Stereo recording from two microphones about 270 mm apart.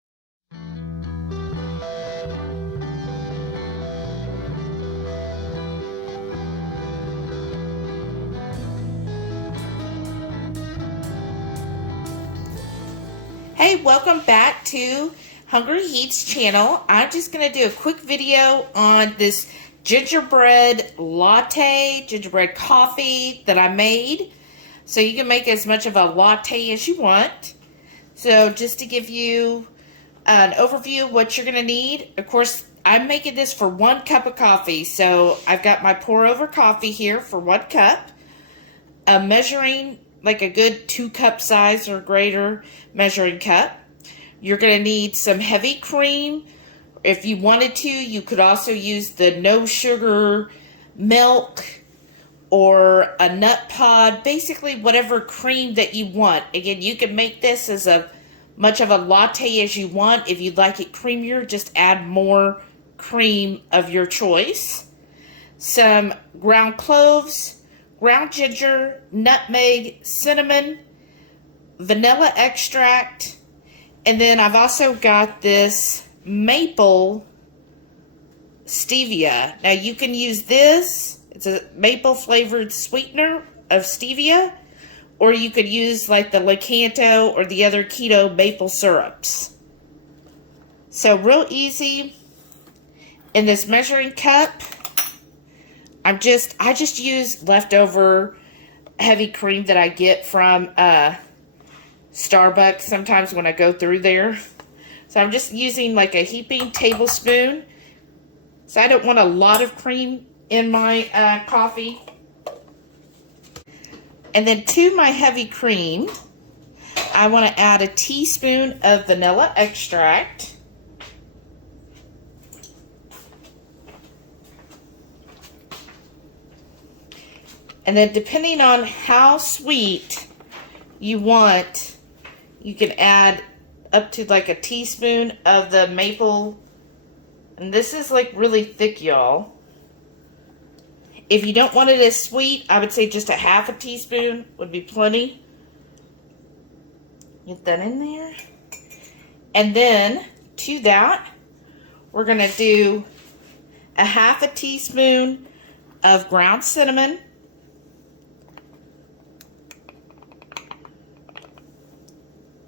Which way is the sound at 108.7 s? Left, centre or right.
Left.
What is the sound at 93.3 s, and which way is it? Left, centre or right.
A woman's voice, left.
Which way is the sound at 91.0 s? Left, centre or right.
Left.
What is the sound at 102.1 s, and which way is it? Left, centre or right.
A woman's voice, left.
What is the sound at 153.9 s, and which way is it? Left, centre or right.
Speech, left.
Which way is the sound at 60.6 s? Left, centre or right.
Left.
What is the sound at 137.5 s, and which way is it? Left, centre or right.
Speech, left.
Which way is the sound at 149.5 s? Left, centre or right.
Left.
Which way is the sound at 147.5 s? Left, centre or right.
Left.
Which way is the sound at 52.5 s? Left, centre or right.
Left.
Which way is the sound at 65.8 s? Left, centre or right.
Left.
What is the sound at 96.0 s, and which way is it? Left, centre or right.
A woman's voice, left.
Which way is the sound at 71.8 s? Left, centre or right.
Left.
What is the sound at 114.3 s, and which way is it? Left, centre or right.
A woman's voice, left.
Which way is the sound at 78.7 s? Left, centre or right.
Left.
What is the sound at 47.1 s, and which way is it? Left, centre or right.
Speech, left.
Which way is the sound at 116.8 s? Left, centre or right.
Left.